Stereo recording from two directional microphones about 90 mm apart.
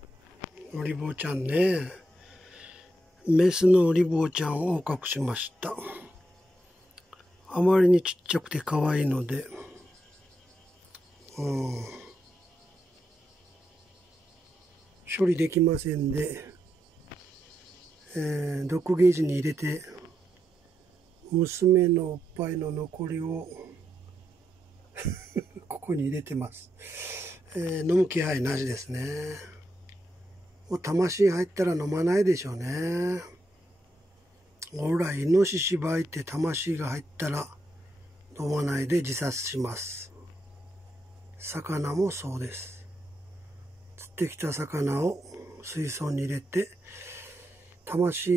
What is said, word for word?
オリボーちゃんね。メスのオリボーちゃんを捕獲しました。あまりにちっちゃくて可愛いので、うん、処理できませんで、えー、ドッグゲージに入れて娘のおっぱいの残りをここに入れてます、えー、飲む気配なしですね。もう魂入ったら飲まないでしょうね。ほら、イノシシばいて魂が入ったら飲まないで自殺します。魚もそうです。釣ってきた魚を水槽に入れて魂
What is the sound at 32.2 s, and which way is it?
Speech, 35° right (ahead or behind).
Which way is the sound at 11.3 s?
Centre (ahead or behind).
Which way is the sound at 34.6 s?
30° right (ahead or behind).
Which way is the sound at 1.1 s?
15° right (ahead or behind).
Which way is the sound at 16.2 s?
25° right (ahead or behind).